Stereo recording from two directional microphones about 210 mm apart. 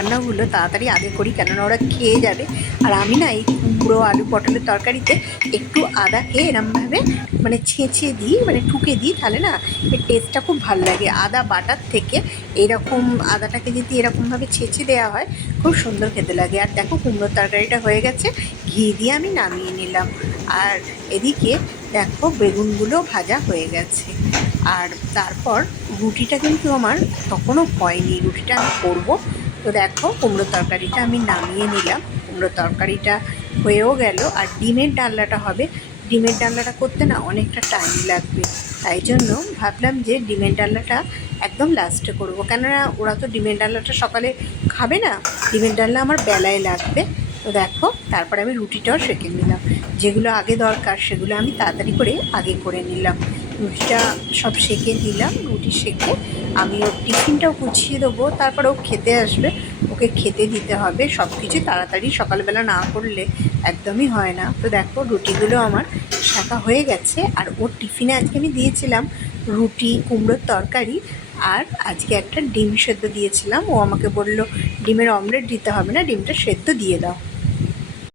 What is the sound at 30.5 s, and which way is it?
Speech, 15° left (ahead or behind).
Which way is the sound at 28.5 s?
15° left (ahead or behind).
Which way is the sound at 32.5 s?
15° left (ahead or behind).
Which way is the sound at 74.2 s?
15° left (ahead or behind).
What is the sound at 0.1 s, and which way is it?
Speech, 20° left (ahead or behind).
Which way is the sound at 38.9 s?
15° left (ahead or behind).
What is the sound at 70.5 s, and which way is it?
A woman's voice, 15° left (ahead or behind).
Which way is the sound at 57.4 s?
15° left (ahead or behind).